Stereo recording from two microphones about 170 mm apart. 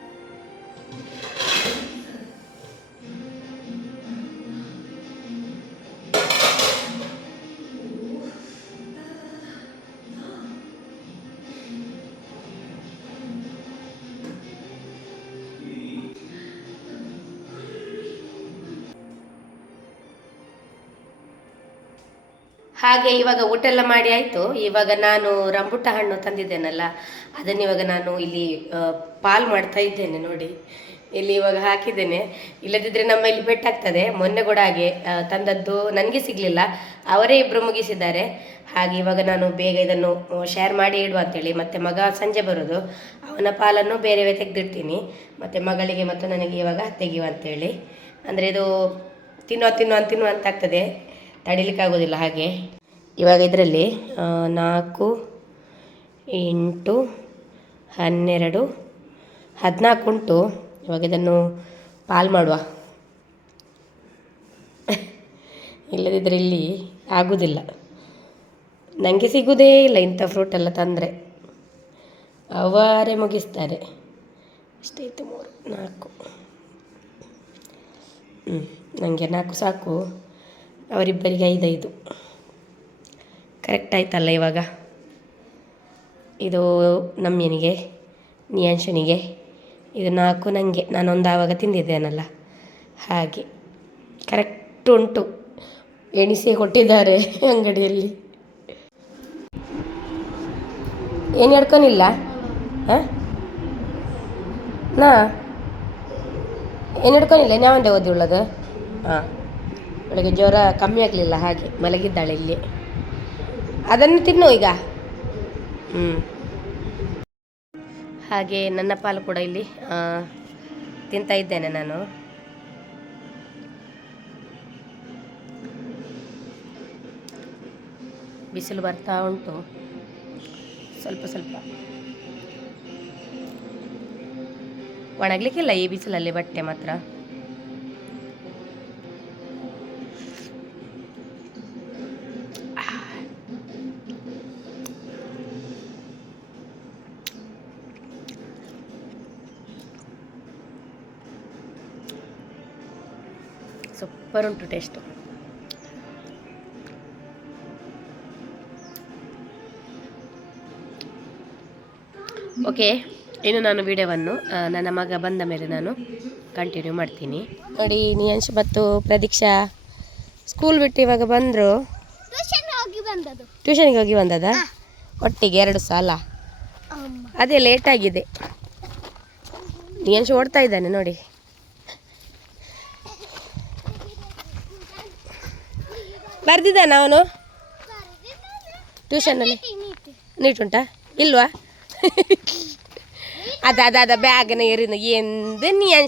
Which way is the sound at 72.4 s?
35° left (ahead or behind).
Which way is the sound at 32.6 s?
5° left (ahead or behind).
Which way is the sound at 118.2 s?
5° left (ahead or behind).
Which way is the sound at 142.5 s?
Centre (ahead or behind).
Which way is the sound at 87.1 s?
15° left (ahead or behind).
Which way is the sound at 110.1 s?
20° left (ahead or behind).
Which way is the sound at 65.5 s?
20° left (ahead or behind).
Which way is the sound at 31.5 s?
10° right (ahead or behind).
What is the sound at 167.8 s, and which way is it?
Speech, 25° right (ahead or behind).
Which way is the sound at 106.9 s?
20° left (ahead or behind).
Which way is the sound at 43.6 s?
5° left (ahead or behind).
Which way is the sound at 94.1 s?
15° left (ahead or behind).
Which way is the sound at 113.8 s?
20° left (ahead or behind).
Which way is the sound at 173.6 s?
25° right (ahead or behind).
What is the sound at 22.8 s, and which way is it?
A woman's voice, 5° left (ahead or behind).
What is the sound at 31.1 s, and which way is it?
Speech, 25° right (ahead or behind).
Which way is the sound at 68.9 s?
30° left (ahead or behind).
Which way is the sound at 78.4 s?
20° left (ahead or behind).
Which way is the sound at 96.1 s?
20° left (ahead or behind).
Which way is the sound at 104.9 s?
25° left (ahead or behind).